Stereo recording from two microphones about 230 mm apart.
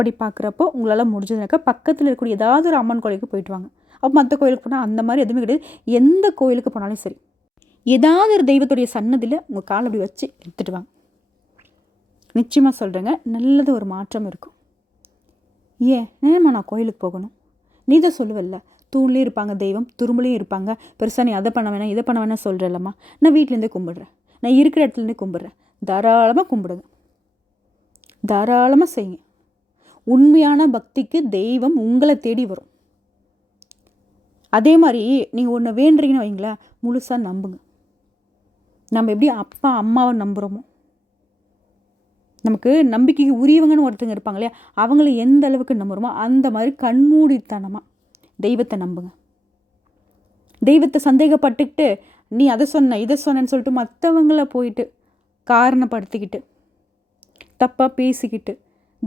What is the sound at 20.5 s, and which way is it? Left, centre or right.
A woman's voice, right.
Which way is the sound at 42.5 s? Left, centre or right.
Centre.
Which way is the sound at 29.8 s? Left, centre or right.
Centre.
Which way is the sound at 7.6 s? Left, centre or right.
Centre.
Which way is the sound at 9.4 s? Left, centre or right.
Right.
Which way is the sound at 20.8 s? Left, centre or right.
Centre.